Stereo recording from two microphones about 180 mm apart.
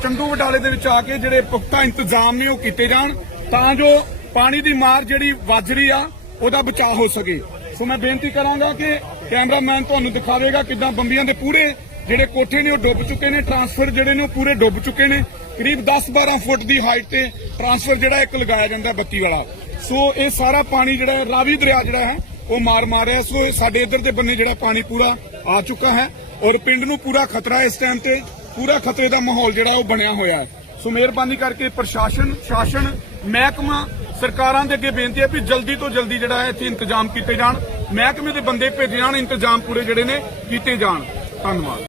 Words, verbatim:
ਚੰਦੂ ਬਟਾਲੇ ਦੇ ਵਿੱਚ ਆ ਕੇ ਜਿਹੜੇ ਪੁਖਤਾ ਇੰਤਜ਼ਾਮ ਨੇ ਉਹ ਕੀਤੇ ਜਾਣ ਤਾਂ ਜੋ ਪਾਣੀ ਦੀ ਮਾਰ ਜਿਹੜੀ ਵੱਜ ਰਹੀ ਆ ਉਹਦਾ ਬਚਾਅ ਹੋ ਸਕੇ। ਸੋ ਮੈਂ ਬੇਨਤੀ ਕਰਾਂਗਾ ਕਿ ਕੈਮਰਾਮੈਨ ਤੁਹਾਨੂੰ ਦਿਖਾਵੇਗਾ ਕਿੱਦਾਂ ਬੰਬੀਆਂ ਦੇ ਪੂਰੇ ਜਿਹੜੇ ਕੋਠੇ ਨੇ ਉਹ ਡੁੱਬ ਚੁੱਕੇ ਨੇ, ਟਰਾਂਸਫਰ ਜਿਹੜੇ ਨੇ ਉਹ ਪੂਰੇ ਡੁੱਬ ਚੁੱਕੇ ਨੇ। ਕਰੀਬ ਦਸ ਬਾਰਾਂ ਫੁੱਟ ਦੀ ਹਾਈਟ ਤੇ ਟਰਾਂਸਫਰ ਜਿਹੜਾ ਇੱਕ ਲਗਾਇਆ ਜਾਂਦਾ ਬੱਤੀ ਵਾਲਾ। ਸੋ ਇਹ ਸਾਰਾ ਪਾਣੀ ਜਿਹੜਾ ਰਾਵੀ ਦਰਿਆ ਜਿਹੜਾ ਹੈ ਉਹ ਮਾਰ ਮਾਰ ਰਿਹਾ। ਸੋ ਸਾਡੇ ਇੱਧਰ ਦੇ ਬੰਨੇ ਜਿਹੜਾ ਪਾਣੀ ਪੂਰਾ ਆ ਚੁੱਕਾ ਹੈ ਔਰ ਪਿੰਡ ਨੂੰ ਪੂਰਾ ਖਤਰਾ ਇਸ ਟਾਈਮ ਤੇ ਪੂਰਾ ਖਤਰੇ ਦਾ ਮਾਹੌਲ ਜਿਹੜਾ ਉਹ ਬਣਿਆ ਹੋਇਆ ਹੈ। ਸੋ ਮਿਹਰਬਾਨੀ ਕਰਕੇ ਪ੍ਰਸ਼ਾਸਨ, ਸ਼ਾਸਨ, ਮਹਿਕਮਾ, ਸਰਕਾਰਾਂ ਦੇ ਅੱਗੇ ਬੇਨਤੀ ਹੈ ਵੀ ਜਲਦੀ ਤੋਂ ਜਲਦੀ ਜਿਹੜਾ ਹੈ ਇੱਥੇ ਇੰਤਜ਼ਾਮ ਕੀਤੇ ਜਾਣ, ਮਹਿਕਮੇ ਦੇ ਬੰਦੇ ਭੇਜੇ ਜਾਣ, ਇੰਤਜ਼ਾਮ ਪੂਰੇ ਜਿਹੜੇ ਨੇ ਕੀਤੇ ਜਾਣ। ਧੰਨਵਾਦ।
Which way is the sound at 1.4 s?
40° left (ahead or behind).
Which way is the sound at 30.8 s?
35° left (ahead or behind).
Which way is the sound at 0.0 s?
15° left (ahead or behind).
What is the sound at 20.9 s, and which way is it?
A man's voice, 55° left (ahead or behind).